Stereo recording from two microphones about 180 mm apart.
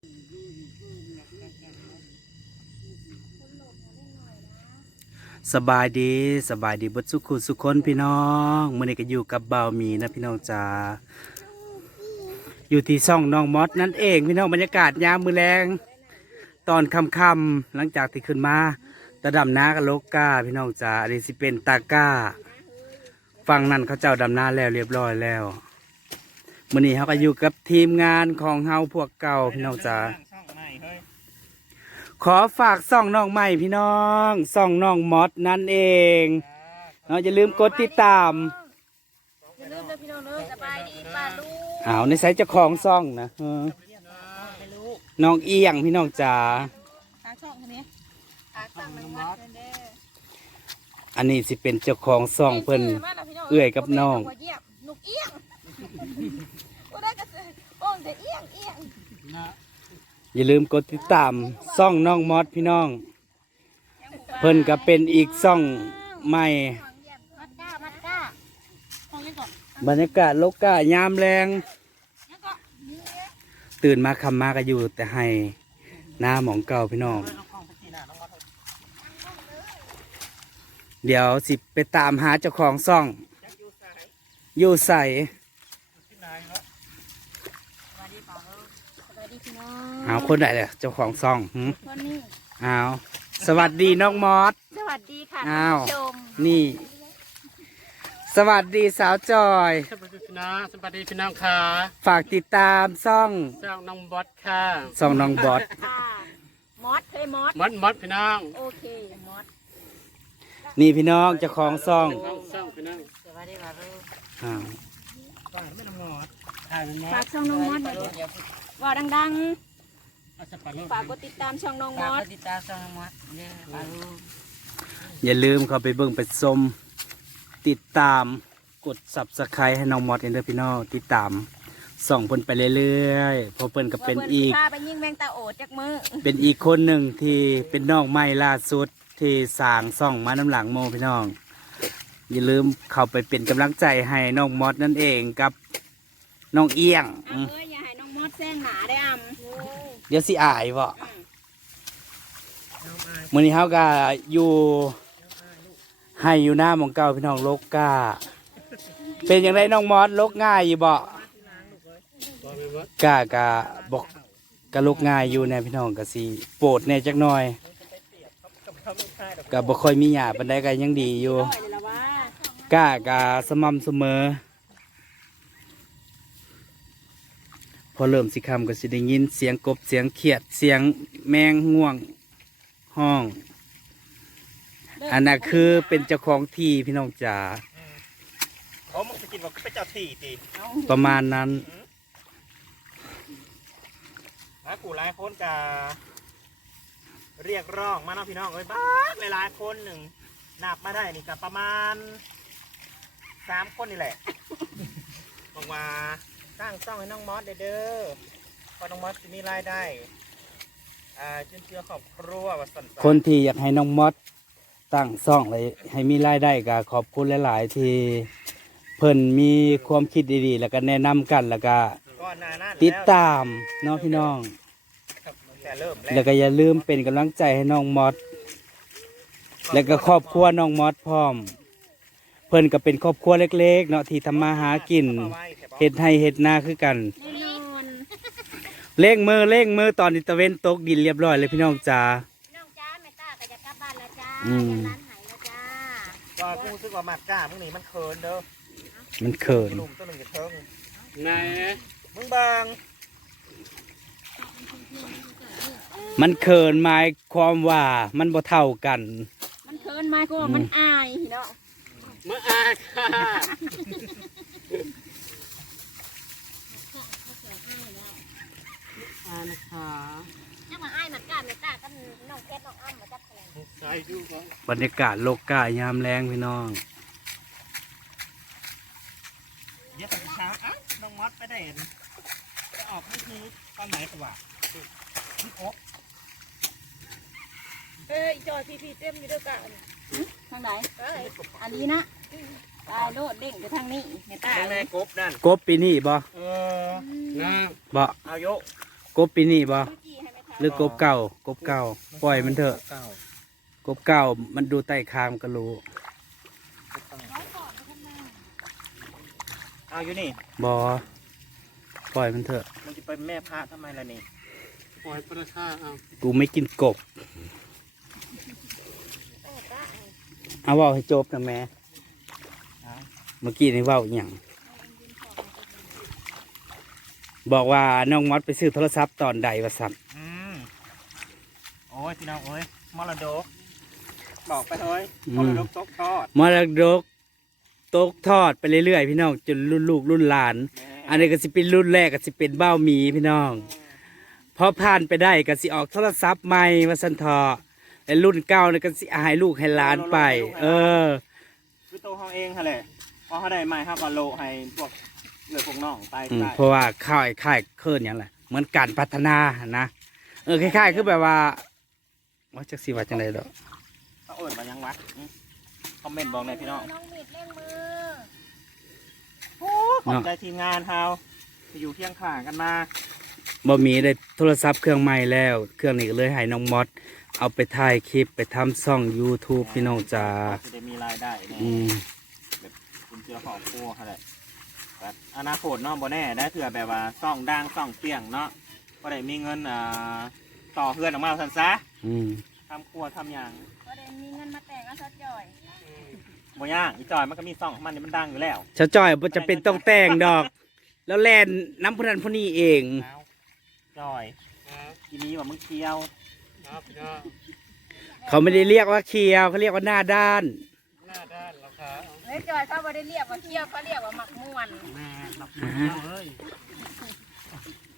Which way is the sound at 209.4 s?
Centre (ahead or behind).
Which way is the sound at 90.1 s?
Centre (ahead or behind).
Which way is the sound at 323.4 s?
10° left (ahead or behind).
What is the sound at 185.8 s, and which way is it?
Speech, 5° right (ahead or behind).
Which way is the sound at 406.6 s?
5° right (ahead or behind).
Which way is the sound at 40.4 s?
5° left (ahead or behind).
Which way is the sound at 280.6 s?
60° right (ahead or behind).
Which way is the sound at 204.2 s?
25° right (ahead or behind).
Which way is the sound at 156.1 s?
10° right (ahead or behind).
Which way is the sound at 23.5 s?
10° right (ahead or behind).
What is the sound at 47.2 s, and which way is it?
Speech, 30° right (ahead or behind).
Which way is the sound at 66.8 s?
15° right (ahead or behind).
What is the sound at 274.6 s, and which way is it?
Speech, 5° right (ahead or behind).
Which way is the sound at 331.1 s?
Centre (ahead or behind).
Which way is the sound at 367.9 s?
20° right (ahead or behind).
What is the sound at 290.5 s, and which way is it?
Speech, 25° right (ahead or behind).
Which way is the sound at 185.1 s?
5° right (ahead or behind).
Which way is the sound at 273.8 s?
45° right (ahead or behind).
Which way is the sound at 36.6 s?
15° left (ahead or behind).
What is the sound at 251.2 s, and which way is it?
Speech, 55° right (ahead or behind).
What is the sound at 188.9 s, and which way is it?
Speech, centre (ahead or behind).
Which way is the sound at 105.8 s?
20° left (ahead or behind).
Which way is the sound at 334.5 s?
5° left (ahead or behind).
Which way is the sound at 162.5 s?
30° left (ahead or behind).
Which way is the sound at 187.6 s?
60° right (ahead or behind).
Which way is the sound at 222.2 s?
5° right (ahead or behind).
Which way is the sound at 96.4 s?
15° right (ahead or behind).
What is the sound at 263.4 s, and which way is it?
Speech, 15° right (ahead or behind).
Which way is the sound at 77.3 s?
15° left (ahead or behind).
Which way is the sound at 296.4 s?
45° right (ahead or behind).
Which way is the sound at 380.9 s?
10° left (ahead or behind).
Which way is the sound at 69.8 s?
15° left (ahead or behind).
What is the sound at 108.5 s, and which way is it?
Speech, 20° left (ahead or behind).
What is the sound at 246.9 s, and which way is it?
Speech, 25° right (ahead or behind).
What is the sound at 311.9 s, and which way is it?
Boat, 15° right (ahead or behind).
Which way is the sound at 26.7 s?
10° right (ahead or behind).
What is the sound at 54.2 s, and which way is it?
A child's voice, 20° right (ahead or behind).